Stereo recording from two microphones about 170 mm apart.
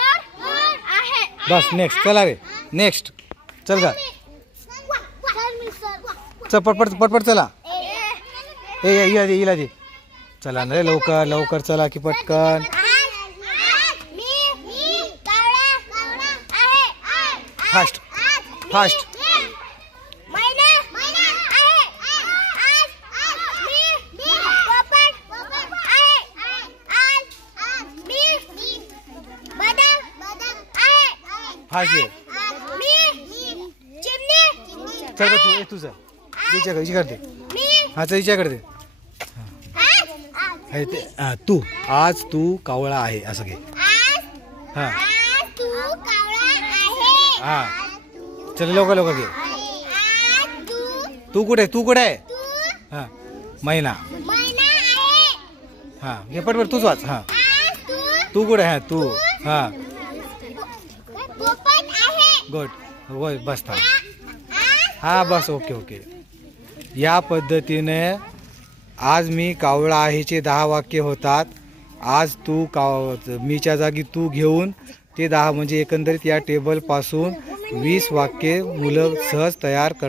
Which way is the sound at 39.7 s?
15° left (ahead or behind).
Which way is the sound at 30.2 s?
20° left (ahead or behind).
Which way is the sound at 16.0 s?
20° left (ahead or behind).